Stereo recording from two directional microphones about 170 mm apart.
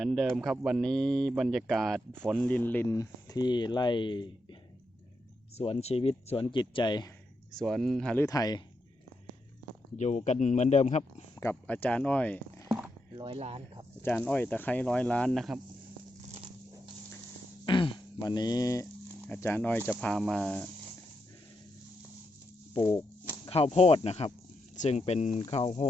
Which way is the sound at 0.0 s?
Centre (ahead or behind).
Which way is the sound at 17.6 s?
30° left (ahead or behind).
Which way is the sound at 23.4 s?
35° left (ahead or behind).